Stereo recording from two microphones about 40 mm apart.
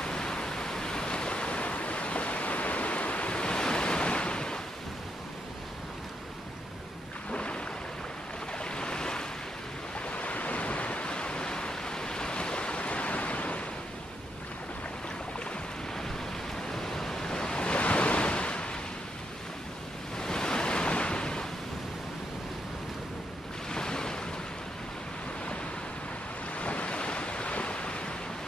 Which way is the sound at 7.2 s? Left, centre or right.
Left.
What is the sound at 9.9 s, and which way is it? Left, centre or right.
Waves, left.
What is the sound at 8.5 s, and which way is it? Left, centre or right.
Waves, left.